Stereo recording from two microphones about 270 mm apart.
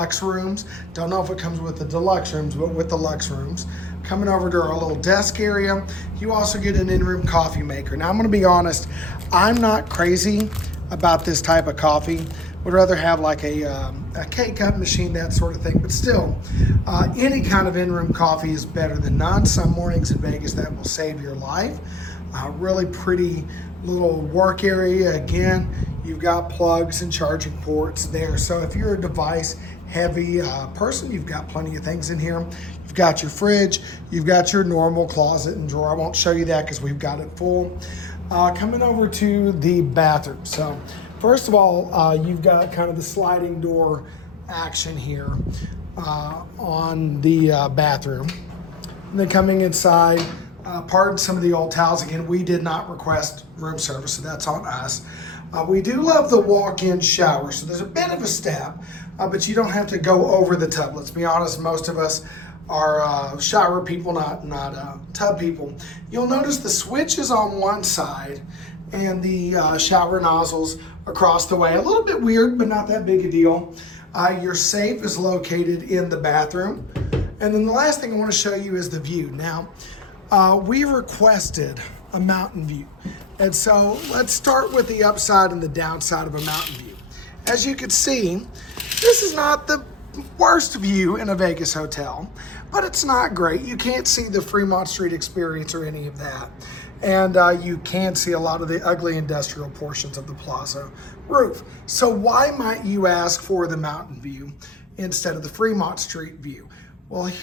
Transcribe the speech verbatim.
Deluxe rooms. Don't know if it comes with the deluxe rooms, but with the luxe rooms. Coming over to our little desk area, you also get an in-room coffee maker. Now I'm gonna be honest, I'm not crazy about this type of coffee. Would rather have like a, um, a K-cup machine, that sort of thing. But still, uh, any kind of in-room coffee is better than none. Some mornings in Vegas that will save your life. Uh, really pretty little work area. Again, you've got plugs and charging ports there. So if you're a device heavy uh, person, you've got plenty of things in here. You've got your fridge, you've got your normal closet and drawer. I won't show you that because we've got it full. Uh, coming over to the bathroom. So first of all, uh, you've got kind of the sliding door action here uh, on the uh, bathroom. And then coming inside, uh, pardon some of the old towels. Again, we did not request room service, so that's on us. Uh, we do love the walk-in shower, so there's a bit of a step, uh, but you don't have to go over the tub. Let's be honest, most of us are uh, shower people, not, not uh, tub people. You'll notice the switch is on one side and the uh, shower nozzles across the way. A little bit weird, but not that big a deal. Uh, your safe is located in the bathroom. And then the last thing I want to show you is the view. Now, uh, we requested a mountain view. And so let's start with the upside and the downside of a mountain view. As you can see, this is not the worst view in a Vegas hotel, but it's not great. You can't see the Fremont Street Experience or any of that. And uh, you can see a lot of the ugly industrial portions of the plaza roof. So why might you ask for the mountain view instead of the Fremont Street view? Well,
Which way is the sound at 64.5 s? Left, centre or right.
Centre.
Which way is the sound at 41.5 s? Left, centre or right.
Left.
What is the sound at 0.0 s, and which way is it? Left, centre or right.
Speech, centre.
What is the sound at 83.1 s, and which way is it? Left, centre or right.
Speech, left.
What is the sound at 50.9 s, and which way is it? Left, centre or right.
A man's voice, centre.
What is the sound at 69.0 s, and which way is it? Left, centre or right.
A man's voice, centre.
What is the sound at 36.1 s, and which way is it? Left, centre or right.
Speech, centre.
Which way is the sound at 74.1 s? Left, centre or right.
Centre.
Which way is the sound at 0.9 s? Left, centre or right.
Centre.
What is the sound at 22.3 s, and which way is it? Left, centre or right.
Speech, centre.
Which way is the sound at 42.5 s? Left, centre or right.
Left.